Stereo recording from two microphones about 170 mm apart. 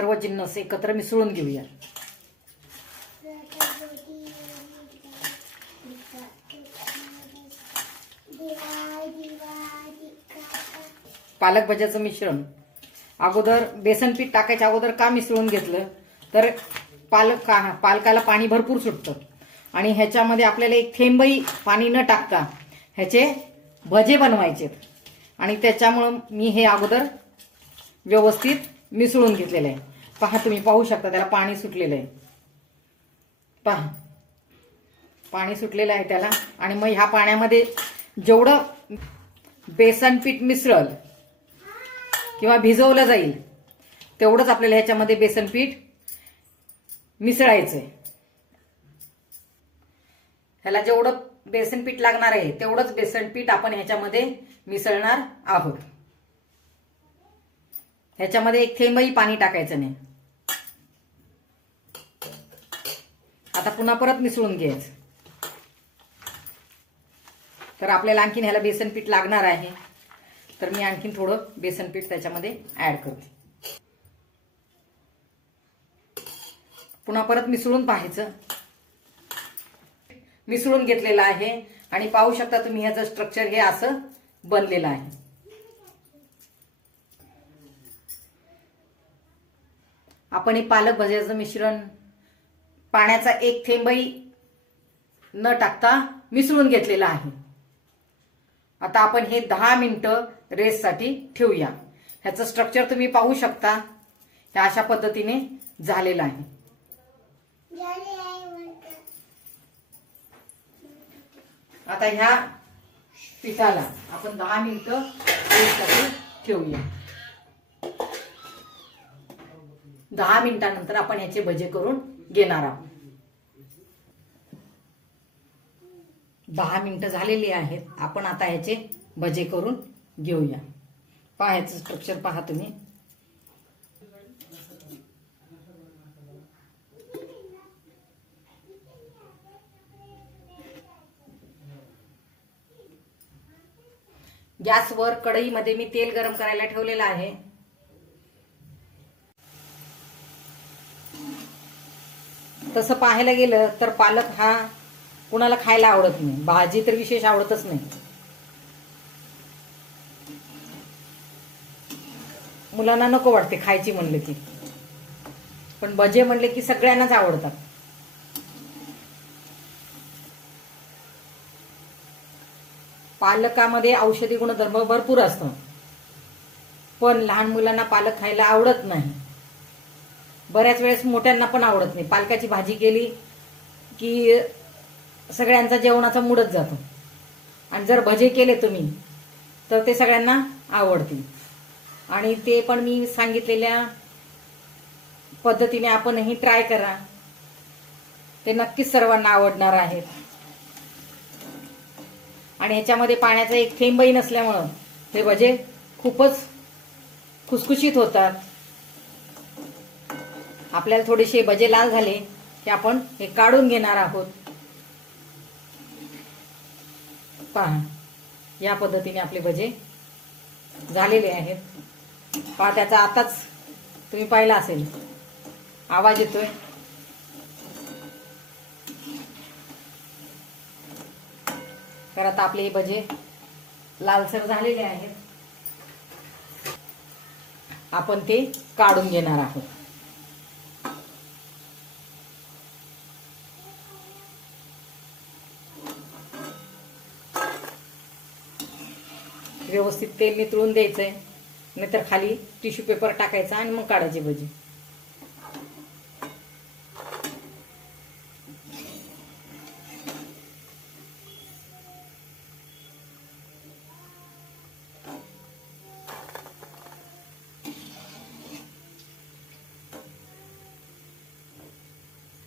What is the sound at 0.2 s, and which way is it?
Speech, 55° left (ahead or behind).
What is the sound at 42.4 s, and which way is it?
Speech, 50° left (ahead or behind).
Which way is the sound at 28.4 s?
45° left (ahead or behind).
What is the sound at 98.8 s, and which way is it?
Speech, 75° left (ahead or behind).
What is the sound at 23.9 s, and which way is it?
Speech, 45° left (ahead or behind).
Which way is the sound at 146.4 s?
55° left (ahead or behind).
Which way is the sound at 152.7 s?
35° left (ahead or behind).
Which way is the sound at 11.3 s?
50° left (ahead or behind).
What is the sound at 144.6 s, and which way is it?
Speech, 30° left (ahead or behind).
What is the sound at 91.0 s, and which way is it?
Speech, 70° left (ahead or behind).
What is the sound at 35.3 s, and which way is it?
Speech, 50° left (ahead or behind).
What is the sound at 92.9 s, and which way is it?
Speech, 70° left (ahead or behind).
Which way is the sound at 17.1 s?
50° left (ahead or behind).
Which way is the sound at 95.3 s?
80° left.